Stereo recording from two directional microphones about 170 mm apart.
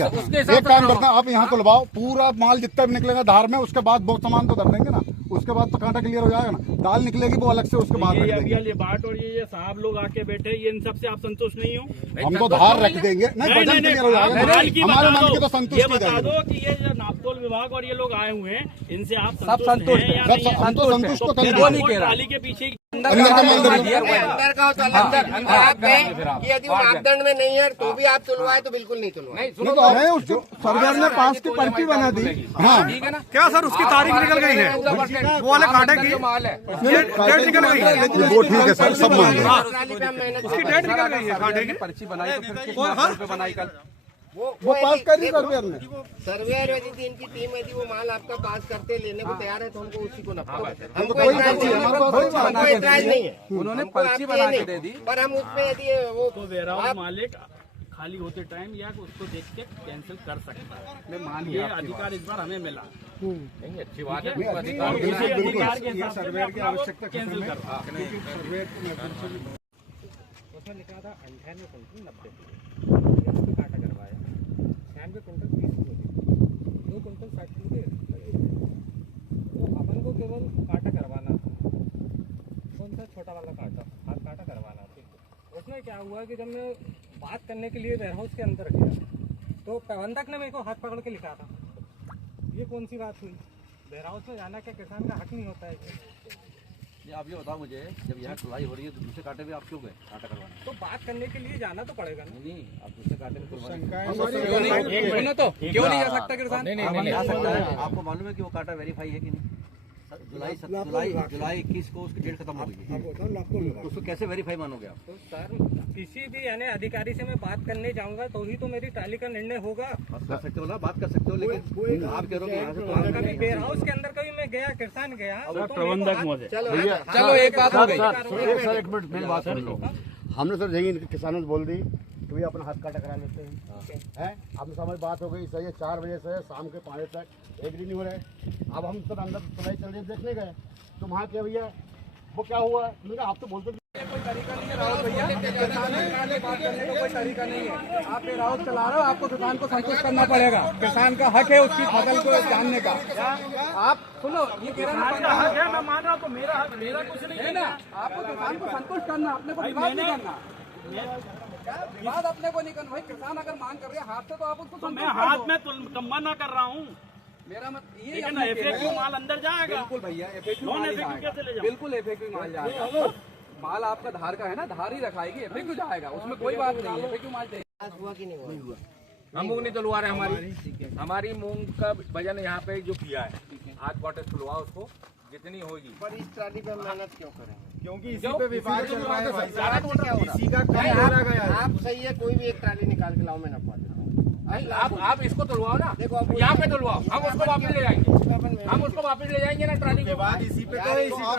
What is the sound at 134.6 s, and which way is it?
Speech, 20° right (ahead or behind).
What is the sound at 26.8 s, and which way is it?
Speech, 35° right (ahead or behind).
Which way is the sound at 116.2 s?
65° right (ahead or behind).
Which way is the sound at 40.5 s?
5° right (ahead or behind).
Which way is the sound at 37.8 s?
40° left (ahead or behind).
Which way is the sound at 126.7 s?
75° right (ahead or behind).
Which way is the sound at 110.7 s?
60° right (ahead or behind).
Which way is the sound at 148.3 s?
20° left (ahead or behind).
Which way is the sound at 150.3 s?
45° left (ahead or behind).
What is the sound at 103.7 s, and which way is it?
A man's voice, 75° right (ahead or behind).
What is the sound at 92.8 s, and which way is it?
Speech, 45° right (ahead or behind).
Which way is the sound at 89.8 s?
45° right (ahead or behind).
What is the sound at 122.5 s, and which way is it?
Speech, 55° right (ahead or behind).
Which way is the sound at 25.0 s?
10° left (ahead or behind).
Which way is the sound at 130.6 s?
10° left (ahead or behind).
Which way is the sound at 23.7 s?
Centre (ahead or behind).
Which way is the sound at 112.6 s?
60° right (ahead or behind).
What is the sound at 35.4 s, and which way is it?
A man's voice, 20° right (ahead or behind).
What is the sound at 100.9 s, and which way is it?
Speech, 55° right (ahead or behind).